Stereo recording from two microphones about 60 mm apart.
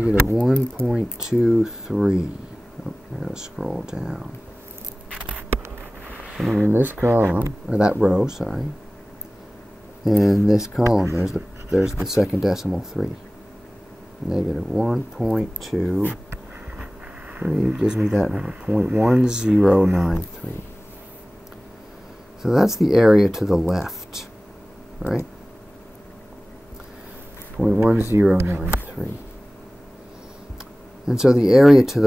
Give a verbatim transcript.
Negative one point two three. Oh, I gotta scroll down. So in this column, or that row, sorry. In this column, there's the there's the second decimal three. Negative one point two three gives me that number, zero point one zero nine three. So that's the area to the left, right? zero point one zero nine three. And so the area to the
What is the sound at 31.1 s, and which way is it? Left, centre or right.
Speech, centre.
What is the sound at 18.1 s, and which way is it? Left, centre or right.
Speech, centre.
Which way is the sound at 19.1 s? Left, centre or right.
Centre.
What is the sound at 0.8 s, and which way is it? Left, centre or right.
Speech, centre.